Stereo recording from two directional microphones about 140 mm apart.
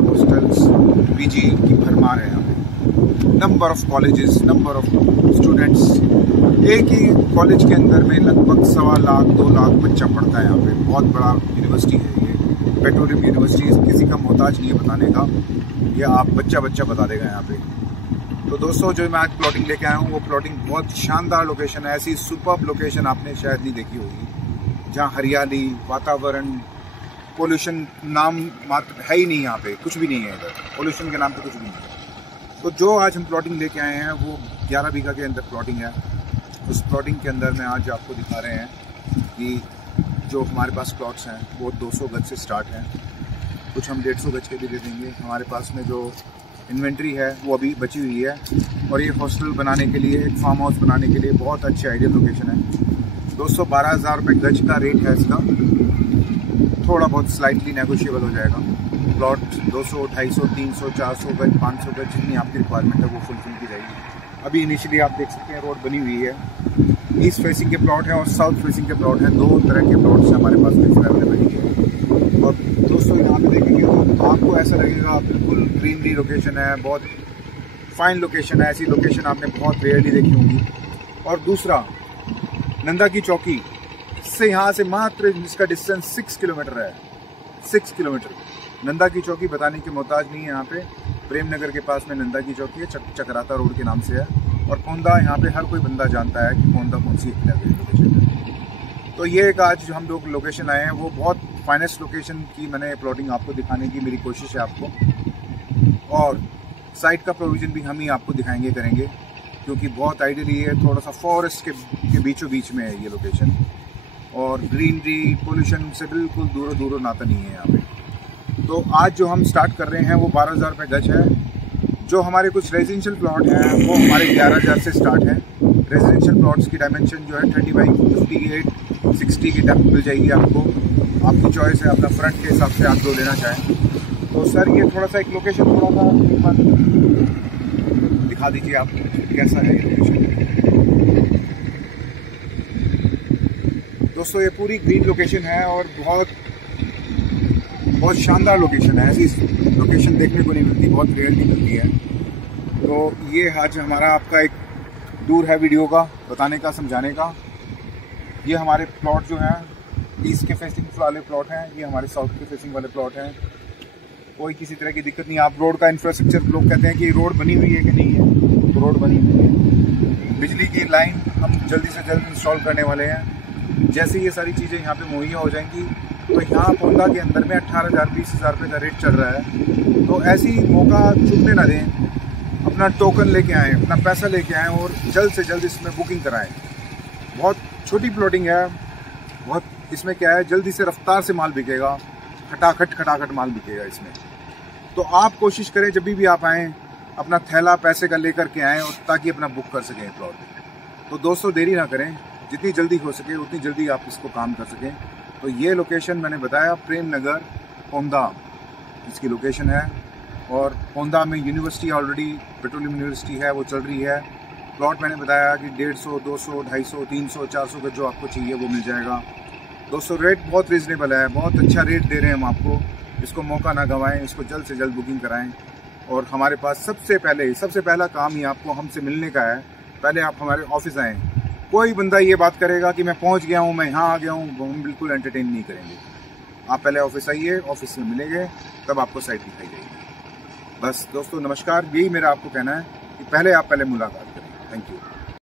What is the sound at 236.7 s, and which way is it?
Speech, centre (ahead or behind).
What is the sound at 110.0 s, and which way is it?
Speech, centre (ahead or behind).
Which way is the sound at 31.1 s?
20° right (ahead or behind).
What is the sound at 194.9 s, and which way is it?
Speech, centre (ahead or behind).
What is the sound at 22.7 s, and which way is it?
Speech, 20° right (ahead or behind).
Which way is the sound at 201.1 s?
Centre (ahead or behind).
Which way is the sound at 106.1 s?
Centre (ahead or behind).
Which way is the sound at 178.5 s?
Centre (ahead or behind).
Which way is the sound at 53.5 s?
Centre (ahead or behind).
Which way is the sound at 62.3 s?
Centre (ahead or behind).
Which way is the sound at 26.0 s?
20° right (ahead or behind).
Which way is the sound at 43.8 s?
Centre (ahead or behind).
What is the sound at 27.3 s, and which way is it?
Speech, centre (ahead or behind).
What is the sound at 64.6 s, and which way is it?
Speech, 20° left (ahead or behind).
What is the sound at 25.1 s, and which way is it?
Speech, 5° right (ahead or behind).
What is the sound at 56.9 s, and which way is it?
Speech, centre (ahead or behind).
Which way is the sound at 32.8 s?
25° right (ahead or behind).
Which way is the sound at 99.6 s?
Centre (ahead or behind).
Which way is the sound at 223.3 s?
Centre (ahead or behind).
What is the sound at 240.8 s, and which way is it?
Speech, 5° right (ahead or behind).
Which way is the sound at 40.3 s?
Centre (ahead or behind).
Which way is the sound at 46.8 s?
Centre (ahead or behind).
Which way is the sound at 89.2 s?
5° left (ahead or behind).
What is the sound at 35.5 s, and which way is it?
Speech, centre (ahead or behind).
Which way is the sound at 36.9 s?
Centre (ahead or behind).